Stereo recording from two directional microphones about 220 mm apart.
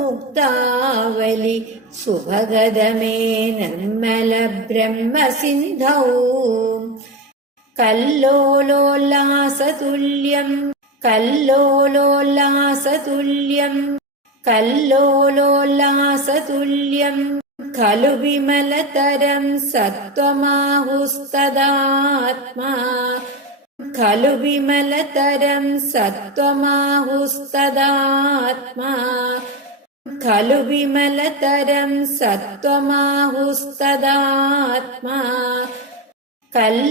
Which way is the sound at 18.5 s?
35° right (ahead or behind).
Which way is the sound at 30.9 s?
35° right (ahead or behind).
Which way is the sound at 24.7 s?
35° right (ahead or behind).